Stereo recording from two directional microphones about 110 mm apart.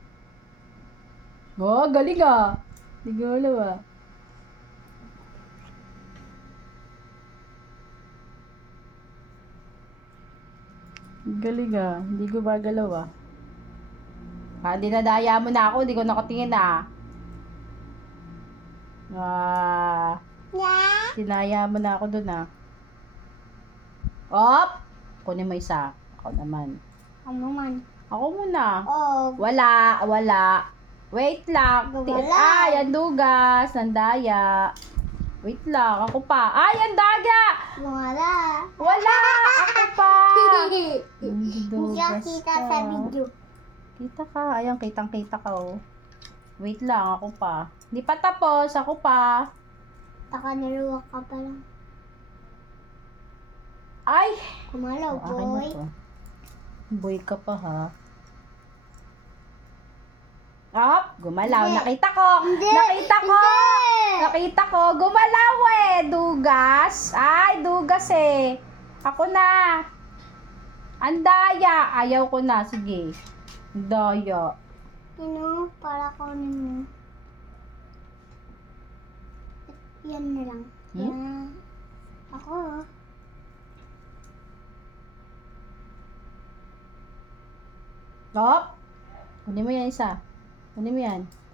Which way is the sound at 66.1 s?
35° right (ahead or behind).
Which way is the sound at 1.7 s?
55° right (ahead or behind).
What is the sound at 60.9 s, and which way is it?
Speech, 50° right (ahead or behind).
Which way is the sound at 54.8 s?
30° left (ahead or behind).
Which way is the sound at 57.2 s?
50° right (ahead or behind).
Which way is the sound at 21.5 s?
40° right (ahead or behind).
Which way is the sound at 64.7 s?
35° right (ahead or behind).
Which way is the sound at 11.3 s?
30° right (ahead or behind).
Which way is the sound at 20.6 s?
35° left (ahead or behind).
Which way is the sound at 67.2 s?
15° right (ahead or behind).